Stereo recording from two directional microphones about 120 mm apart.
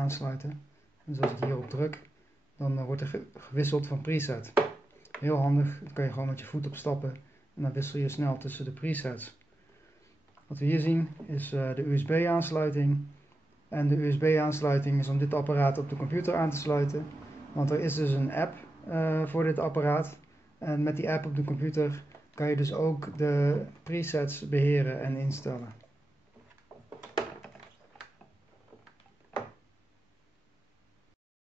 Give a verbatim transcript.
aansluiten. En dus als ik hierop druk, dan uh, wordt er ge gewisseld van preset. Heel handig, dan kan je gewoon met je voet op stappen en dan wissel je snel tussen de presets. Wat we hier zien is uh, de U S B aansluiting. En de U S B aansluiting is om dit apparaat op de computer aan te sluiten. Want er is dus een app uh, voor dit apparaat. En met die app op de computer kan je dus ook de presets beheren en instellen.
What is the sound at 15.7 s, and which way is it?
Speech, 15° left (ahead or behind).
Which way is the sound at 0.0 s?
20° left (ahead or behind).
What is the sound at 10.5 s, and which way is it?
Speech, 15° left (ahead or behind).